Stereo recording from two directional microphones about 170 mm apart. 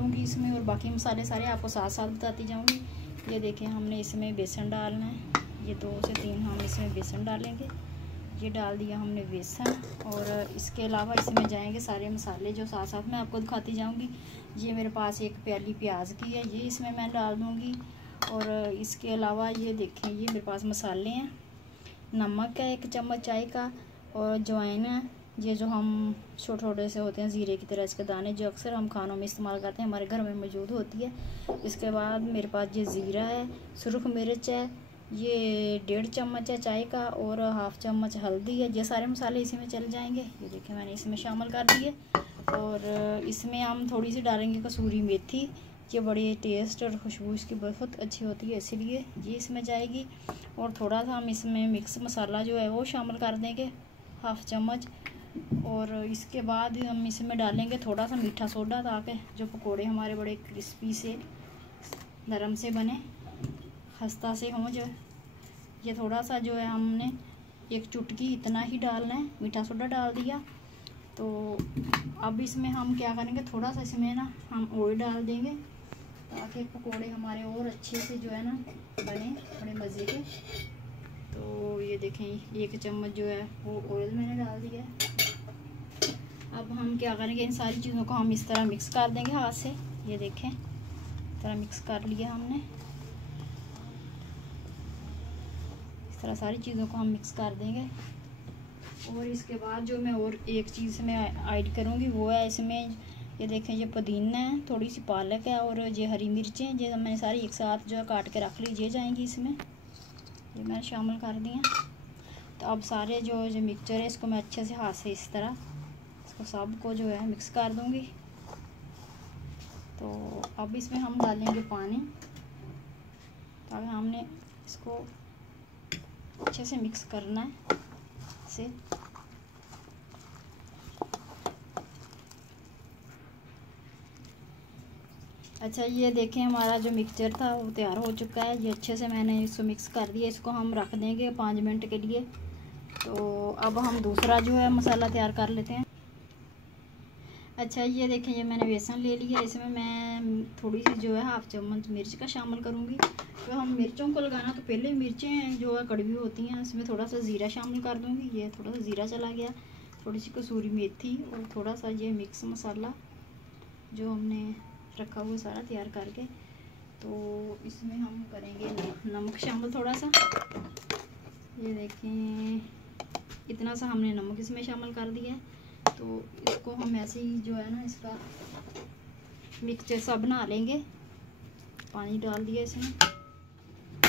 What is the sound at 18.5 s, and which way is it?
A woman's voice, 30° left (ahead or behind).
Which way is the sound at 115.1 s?
40° left (ahead or behind).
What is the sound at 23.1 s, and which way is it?
Speech, 30° left (ahead or behind).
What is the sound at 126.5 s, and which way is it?
A woman's voice, 35° left (ahead or behind).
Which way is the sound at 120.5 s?
40° left (ahead or behind).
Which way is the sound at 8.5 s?
40° left (ahead or behind).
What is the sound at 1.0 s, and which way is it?
A woman's voice, 35° left (ahead or behind).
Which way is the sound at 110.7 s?
40° left (ahead or behind).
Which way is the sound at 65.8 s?
35° left (ahead or behind).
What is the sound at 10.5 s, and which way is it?
A woman's voice, 30° left (ahead or behind).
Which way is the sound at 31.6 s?
30° left (ahead or behind).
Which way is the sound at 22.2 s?
35° left (ahead or behind).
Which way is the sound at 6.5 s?
35° left (ahead or behind).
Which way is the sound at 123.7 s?
35° left (ahead or behind).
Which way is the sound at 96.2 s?
40° left (ahead or behind).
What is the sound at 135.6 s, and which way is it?
A woman's voice, 35° left (ahead or behind).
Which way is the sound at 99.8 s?
50° left (ahead or behind).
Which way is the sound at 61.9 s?
40° left (ahead or behind).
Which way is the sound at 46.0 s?
35° left (ahead or behind).